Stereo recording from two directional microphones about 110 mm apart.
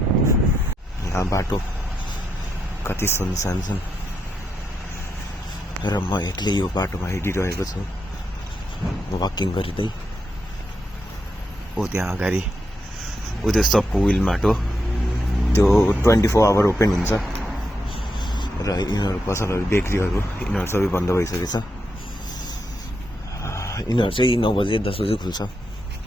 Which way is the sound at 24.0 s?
50° left (ahead or behind).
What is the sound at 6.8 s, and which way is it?
Speech, 25° left (ahead or behind).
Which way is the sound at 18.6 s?
35° left (ahead or behind).